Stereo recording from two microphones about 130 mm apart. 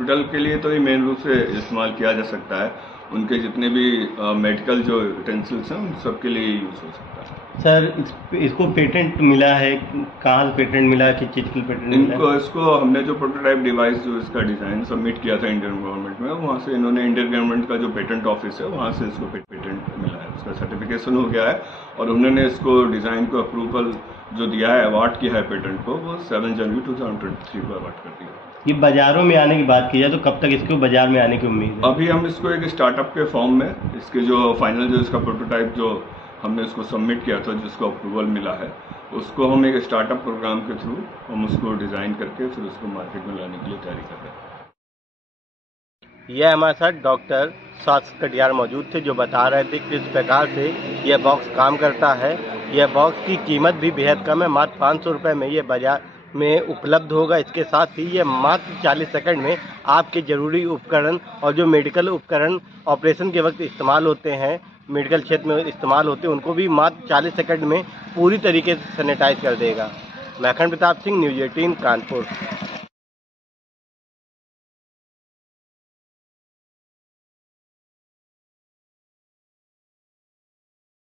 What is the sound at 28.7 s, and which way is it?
A man's voice, 90° left.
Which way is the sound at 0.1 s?
Centre (ahead or behind).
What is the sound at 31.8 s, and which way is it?
A man's voice, centre (ahead or behind).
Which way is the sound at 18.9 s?
Centre (ahead or behind).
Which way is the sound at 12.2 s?
Centre (ahead or behind).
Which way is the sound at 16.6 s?
5° right (ahead or behind).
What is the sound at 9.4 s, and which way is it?
Speech, 65° left (ahead or behind).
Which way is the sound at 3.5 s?
Centre (ahead or behind).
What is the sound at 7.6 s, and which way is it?
Speech, 75° left (ahead or behind).